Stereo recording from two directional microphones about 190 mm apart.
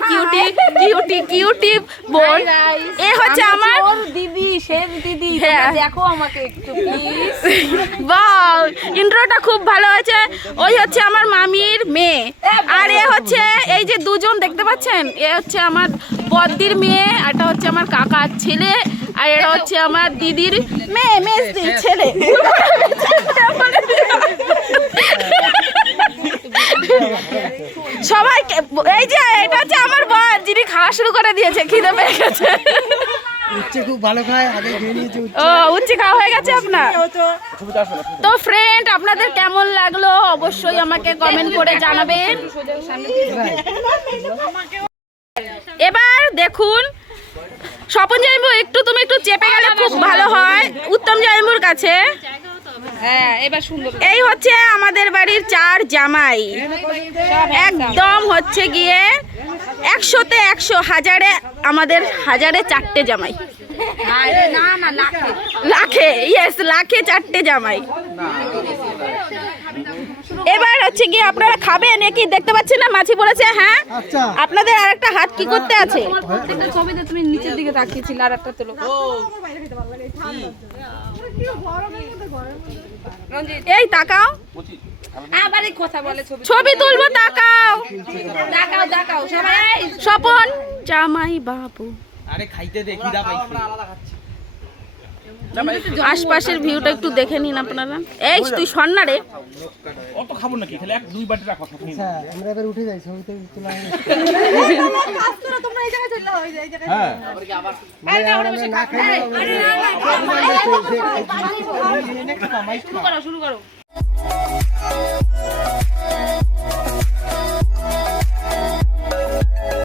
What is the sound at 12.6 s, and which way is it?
A woman's voice, centre (ahead or behind).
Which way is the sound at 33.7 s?
55° right (ahead or behind).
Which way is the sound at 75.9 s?
45° right (ahead or behind).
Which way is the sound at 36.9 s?
20° left (ahead or behind).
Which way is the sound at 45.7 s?
Centre (ahead or behind).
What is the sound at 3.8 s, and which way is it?
Speech, 15° right (ahead or behind).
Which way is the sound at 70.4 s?
Centre (ahead or behind).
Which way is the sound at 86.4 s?
Centre (ahead or behind).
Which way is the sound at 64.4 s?
75° right (ahead or behind).